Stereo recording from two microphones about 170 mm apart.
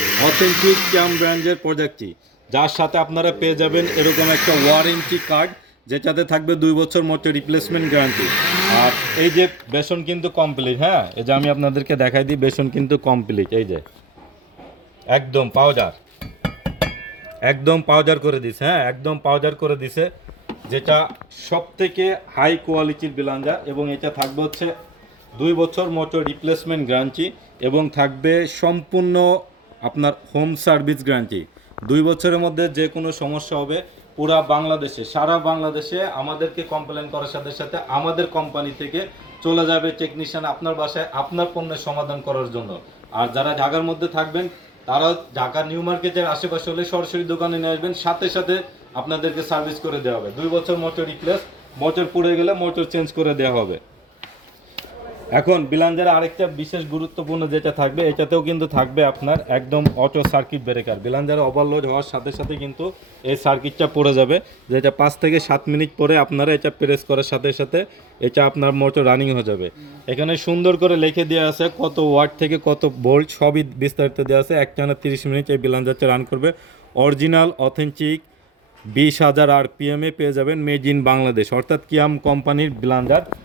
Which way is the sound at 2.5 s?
60° right (ahead or behind).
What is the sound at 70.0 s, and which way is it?
A man's voice, 50° right (ahead or behind).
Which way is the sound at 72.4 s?
80° right.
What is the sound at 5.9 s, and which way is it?
A man's voice, 90° right.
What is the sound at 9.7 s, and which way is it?
Speech, 60° right (ahead or behind).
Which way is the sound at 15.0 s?
65° right (ahead or behind).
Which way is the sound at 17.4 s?
85° right.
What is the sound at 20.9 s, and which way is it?
Speech, 70° right (ahead or behind).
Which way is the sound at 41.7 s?
25° right (ahead or behind).